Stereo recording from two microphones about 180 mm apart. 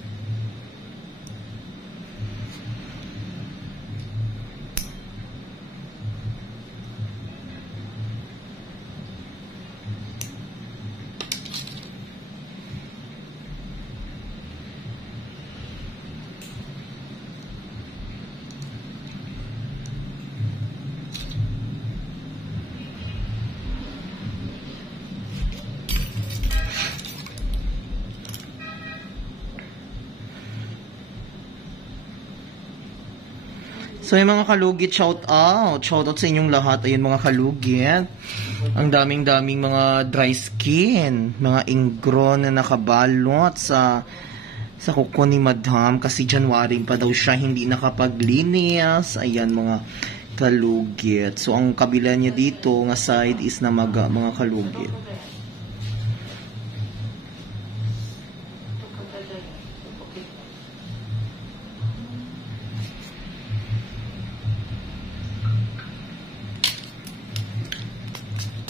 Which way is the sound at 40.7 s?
65° right (ahead or behind).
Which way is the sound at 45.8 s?
65° right (ahead or behind).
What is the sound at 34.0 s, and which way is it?
Speech, 70° right (ahead or behind).